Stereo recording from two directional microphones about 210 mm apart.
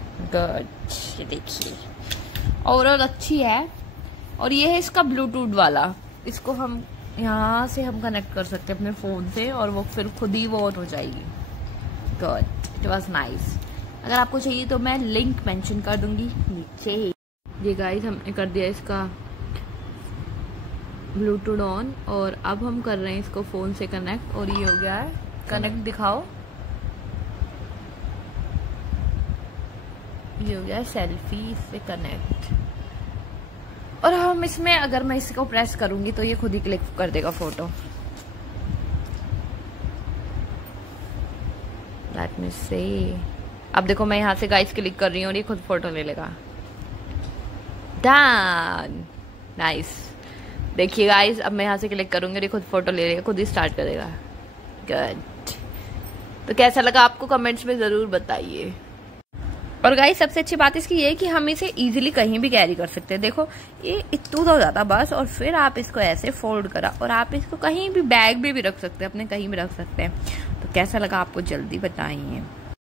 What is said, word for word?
Good, ये देखिए overall अच्छी है। और ये है इसका ब्लूटूथ वाला, इसको हम यहाँ से हम कनेक्ट कर सकते हैं अपने फोन से और वो फिर खुद ही वो ऑन हो जाएगी। Good, it was nice. अगर आपको चाहिए तो मैं लिंक मेंशन कर दूंगी नीचे। ये गाइस हमने कर दिया इसका ब्लूटूथ ऑन और अब हम कर रहे हैं इसको फोन से कनेक्ट और ये हो गया है कनेक्ट। दिखाओ, ये हो गया है सेल्फी से कनेक्ट। और हम इसमें अगर मैं इसको प्रेस करूंगी तो ये खुद ही क्लिक कर देगा फोटो। लेट मी सी, अब देखो मैं यहाँ से गाइस क्लिक कर रही हूँ और ये खुद फोटो ले लेगा। Done, nice. देखिए गाइस अब मैं यहाँ से क्लिक करूंगी और ये खुद फोटो ले लेगा, खुद ही स्टार्ट करेगा। गुड, तो कैसा लगा आपको कमेंट्स में जरूर बताइए। और गाइस सबसे अच्छी बात इसकी ये है कि हम इसे इजीली कहीं भी कैरी कर सकते हैं। देखो ये इतना तो ज्यादा बस, और फिर आप इसको ऐसे फोल्ड करा और आप इसको कहीं भी बैग में भी रख सकते हैं, अपने कहीं भी रख सकते हैं। तो कैसा लगा आपको जल्दी बताइए।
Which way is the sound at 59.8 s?
Centre (ahead or behind).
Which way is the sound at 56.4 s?
Centre (ahead or behind).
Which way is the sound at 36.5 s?
10° left (ahead or behind).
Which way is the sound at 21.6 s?
Centre (ahead or behind).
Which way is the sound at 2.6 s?
20° left (ahead or behind).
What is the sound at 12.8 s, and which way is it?
Speech, 15° left (ahead or behind).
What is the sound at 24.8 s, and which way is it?
Speech, 15° right (ahead or behind).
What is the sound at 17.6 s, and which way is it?
Speech, 5° right (ahead or behind).